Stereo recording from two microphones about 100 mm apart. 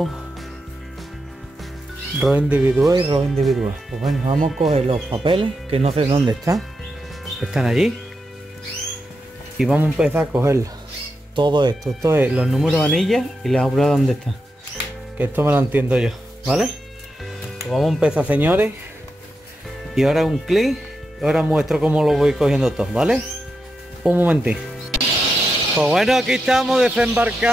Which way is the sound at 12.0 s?
25° right (ahead or behind).